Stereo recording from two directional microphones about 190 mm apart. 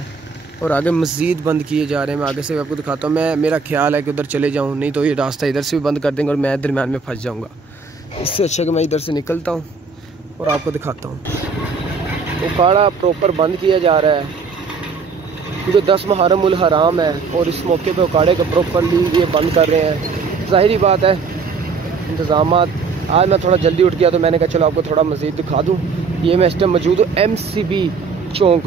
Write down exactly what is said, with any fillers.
और आगे मस्जिद बंद किए जा रहे हैं। मैं आगे से आपको दिखाता हूँ। मैं मेरा ख्याल है कि उधर चले जाऊँ, नहीं तो ये रास्ता इधर से भी बंद कर देंगे और मैं दरम्यान में फंस जाऊँगा। इससे अच्छा कि मैं इधर से निकलता हूँ और आपको दिखाता हूँ। उखाड़ा प्रॉपर बंद किया जा रहा है क्योंकि दस मुहर्रम उल हराम है और इस मौके पे उखाड़े को प्रॉपरली ये बंद कर रहे हैं। ज़ाहिरी बात है इंतज़ामात। आज मैं थोड़ा जल्दी उठ गया तो मैंने कहा चलो आपको थोड़ा मज़ीद दिखा दूँ। ये मैं इस टाइम मौजूद हूँ एम सी बी चौक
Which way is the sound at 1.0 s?
5° right (ahead or behind).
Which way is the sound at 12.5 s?
30° right (ahead or behind).